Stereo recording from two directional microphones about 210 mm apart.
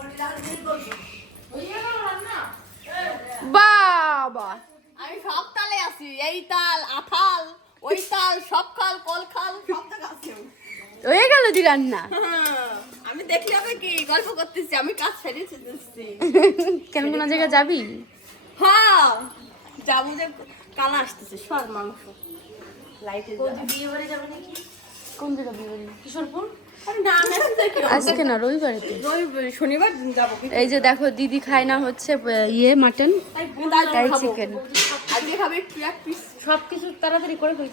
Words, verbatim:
বাবা আমি সব তালে আছি, এই তাল, আথাল, ওই তাল, সব খাল, কল খাল, সব তাল আছে। হয়ে গেল দি রান্না। আমি দেখলে হবে কি গল্প করতেছি, আমি কাজ ছেড়েছি দিচ্ছি। কেন কোন জায়গায় যাবি? হ্যাঁ যাবো, যে কাল আসতেছে সর মাংস লাইটে বিয়ে বাড়ি যাবে নাকি? কোন জায়গা বিয়ে বাড়ি? কিশোরপুর। আজকে না রবিবারে, শনিবার দিন যাবো। এই যে দেখো দিদি খায় না হচ্ছে ইয়ে মাটন, তাই চিকেন আজকে খাবে। সবকিছু তাড়াতাড়ি করে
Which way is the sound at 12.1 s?
40° left (ahead or behind).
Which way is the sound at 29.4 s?
50° left (ahead or behind).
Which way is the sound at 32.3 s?
25° left (ahead or behind).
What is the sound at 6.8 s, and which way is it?
Speech, 25° left (ahead or behind).